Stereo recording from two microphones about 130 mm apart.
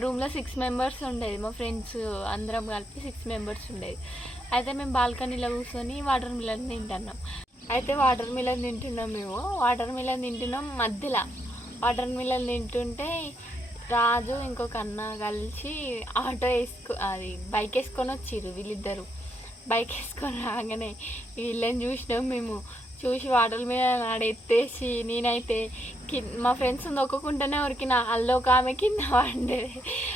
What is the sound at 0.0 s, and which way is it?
Speech, 10° left (ahead or behind).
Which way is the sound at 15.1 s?
15° left (ahead or behind).